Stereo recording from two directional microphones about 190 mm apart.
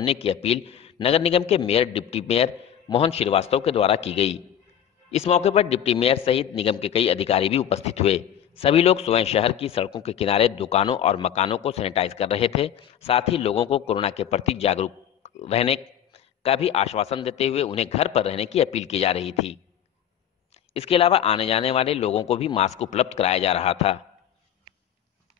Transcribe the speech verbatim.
करने की अपील नगर निगम के mayor deputy mayor Mohan Srivastava के द्वारा की गई। इस मौके पर डिप्टी मेयर सहित निगम के कई अधिकारी भी उपस्थित हुए। सभी लोग स्वयं शहर की सड़कों के किनारे दुकानों और मकानों को सैनिटाइज कर रहे थे। साथ ही लोगों को कोरोना के प्रति जागरूक रहने का भी आश्वासन देते हुए उन्हें घर पर रहने की अपील की जा रही थी। इसके अलावा आने जाने वाले लोगों को भी मास्क उपलब्ध कराया जा रहा था।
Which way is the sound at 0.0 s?
30° left (ahead or behind).